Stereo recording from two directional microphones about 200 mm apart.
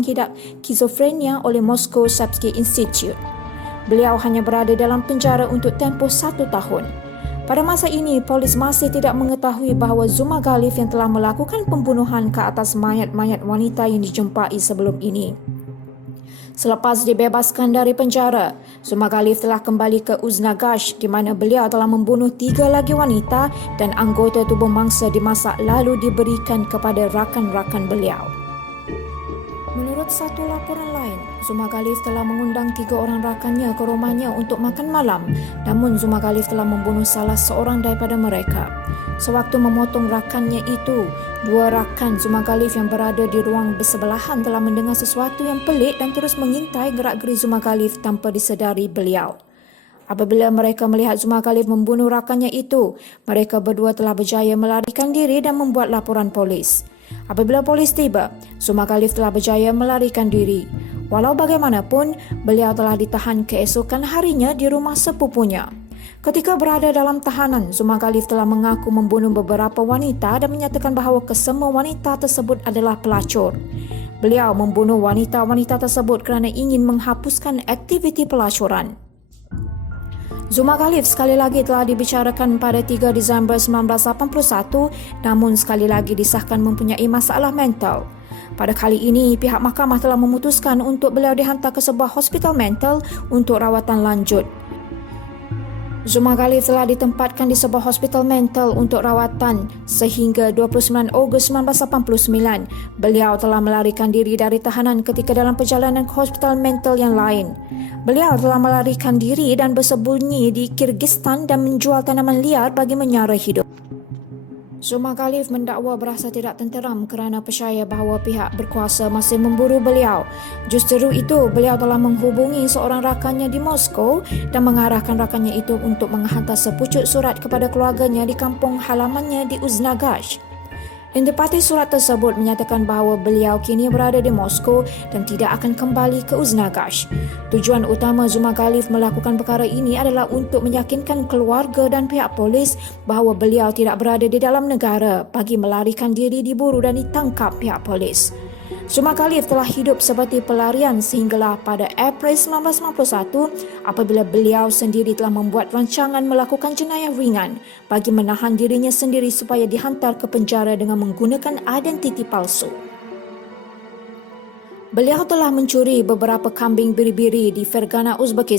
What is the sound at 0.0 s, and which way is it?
A woman's voice, 30° left (ahead or behind).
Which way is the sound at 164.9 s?
40° left (ahead or behind).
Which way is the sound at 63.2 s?
40° left (ahead or behind).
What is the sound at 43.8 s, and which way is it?
A woman's voice, 35° left (ahead or behind).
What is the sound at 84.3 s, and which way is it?
A woman's voice, 40° left (ahead or behind).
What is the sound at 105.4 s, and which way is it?
A woman's voice, 40° left (ahead or behind).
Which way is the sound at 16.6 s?
30° left (ahead or behind).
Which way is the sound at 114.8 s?
40° left (ahead or behind).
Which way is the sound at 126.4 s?
35° left (ahead or behind).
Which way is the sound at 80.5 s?
40° left (ahead or behind).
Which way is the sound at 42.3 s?
40° left (ahead or behind).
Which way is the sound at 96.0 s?
40° left (ahead or behind).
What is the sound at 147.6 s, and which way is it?
A woman's voice, 40° left (ahead or behind).